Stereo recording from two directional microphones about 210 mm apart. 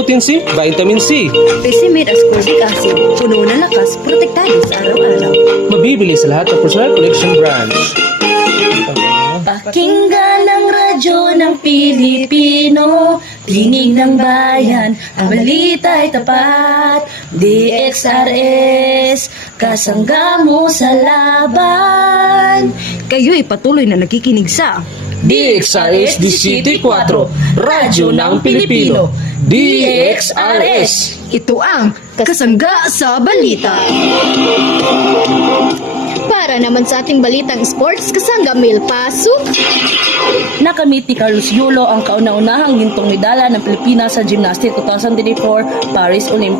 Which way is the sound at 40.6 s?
50° right (ahead or behind).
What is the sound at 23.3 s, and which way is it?
Speech, 50° left (ahead or behind).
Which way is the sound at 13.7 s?
45° right (ahead or behind).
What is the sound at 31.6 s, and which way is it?
Speech, 50° left (ahead or behind).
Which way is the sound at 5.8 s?
25° right (ahead or behind).